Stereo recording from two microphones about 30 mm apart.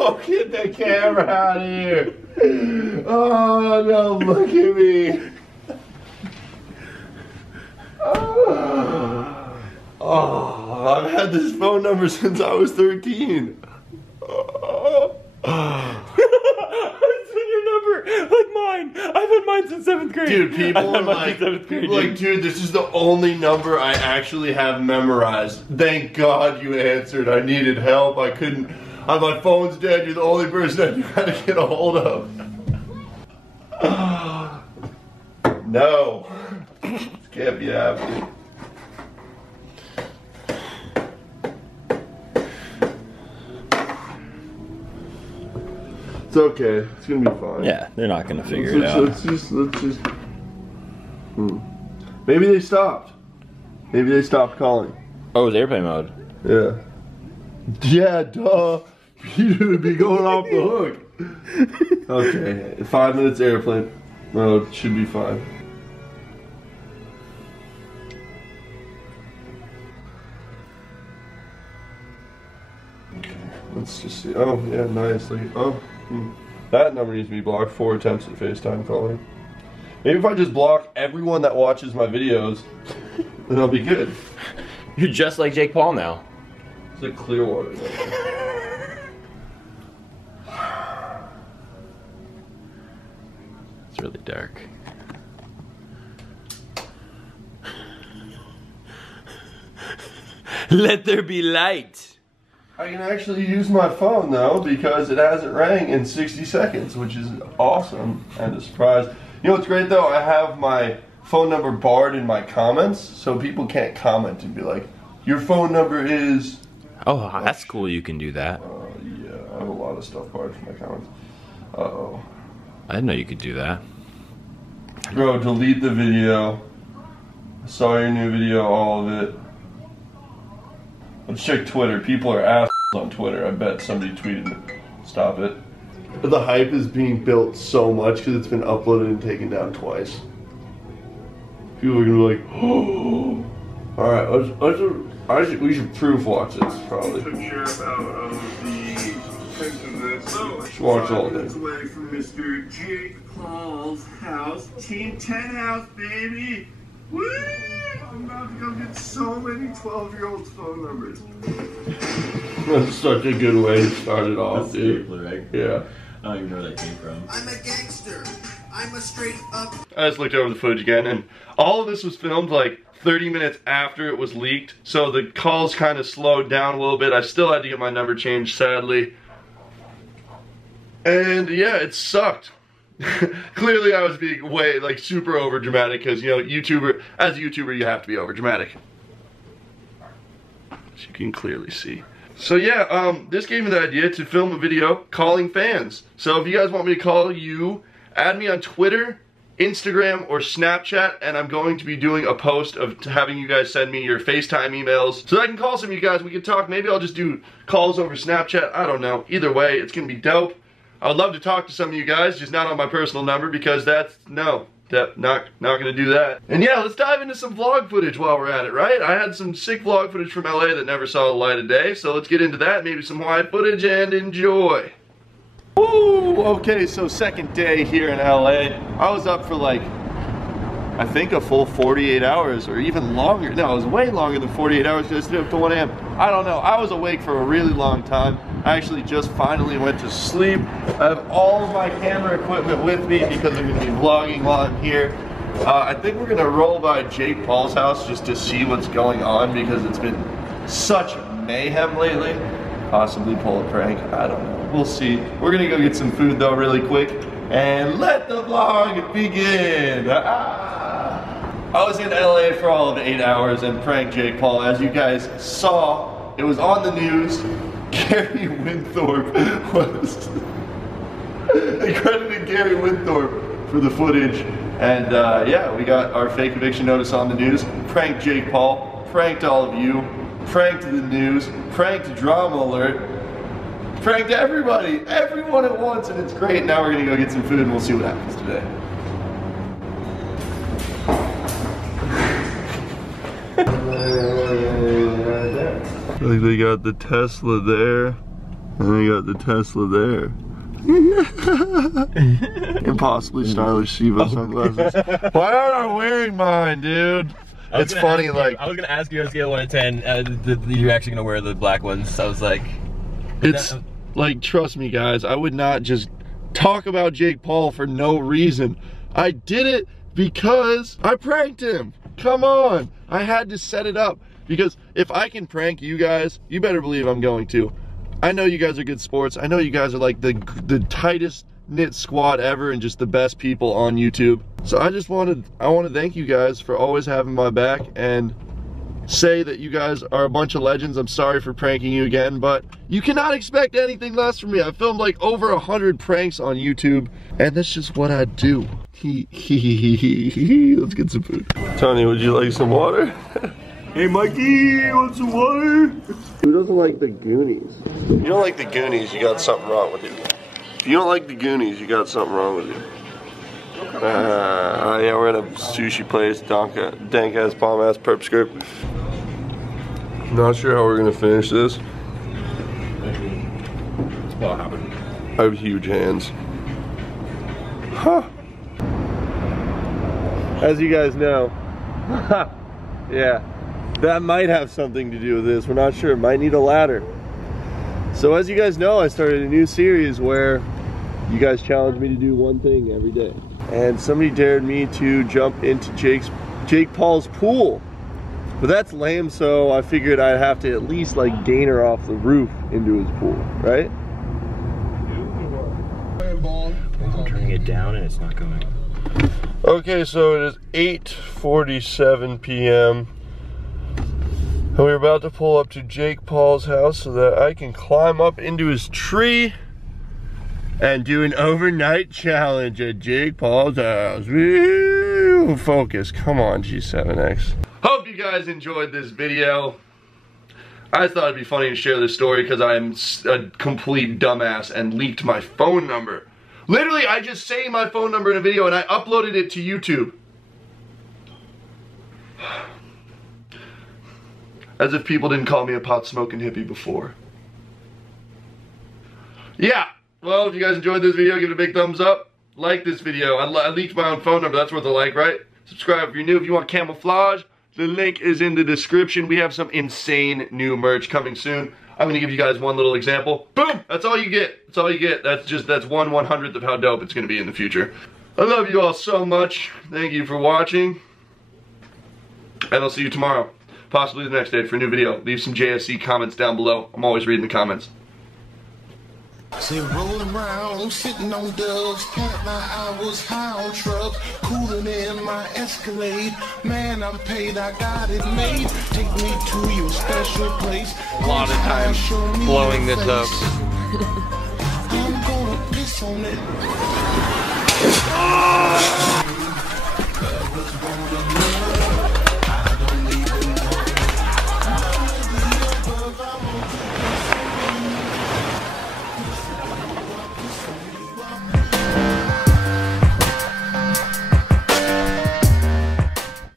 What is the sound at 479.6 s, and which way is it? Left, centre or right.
Music, centre.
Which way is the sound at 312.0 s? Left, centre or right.
Centre.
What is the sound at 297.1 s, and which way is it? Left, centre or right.
Speech, centre.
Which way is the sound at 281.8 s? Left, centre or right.
Centre.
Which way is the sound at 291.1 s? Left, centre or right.
Centre.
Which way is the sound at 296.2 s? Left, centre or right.
Centre.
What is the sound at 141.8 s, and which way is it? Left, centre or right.
A man's voice, centre.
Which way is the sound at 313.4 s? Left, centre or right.
Centre.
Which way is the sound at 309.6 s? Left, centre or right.
Left.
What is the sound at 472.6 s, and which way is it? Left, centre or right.
Music, centre.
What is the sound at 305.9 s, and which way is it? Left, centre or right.
A man's voice, centre.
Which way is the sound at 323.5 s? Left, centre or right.
Centre.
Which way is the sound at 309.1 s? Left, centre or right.
Centre.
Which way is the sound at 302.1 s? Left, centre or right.
Centre.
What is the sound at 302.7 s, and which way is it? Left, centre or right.
A man's voice, centre.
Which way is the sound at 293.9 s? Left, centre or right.
Centre.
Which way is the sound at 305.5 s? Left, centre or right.
Centre.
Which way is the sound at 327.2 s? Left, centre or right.
Centre.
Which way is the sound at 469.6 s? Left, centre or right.
Centre.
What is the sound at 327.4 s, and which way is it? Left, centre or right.
A man's voice, centre.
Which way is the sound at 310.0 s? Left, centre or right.
Left.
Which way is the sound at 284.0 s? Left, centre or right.
Centre.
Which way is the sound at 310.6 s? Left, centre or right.
Left.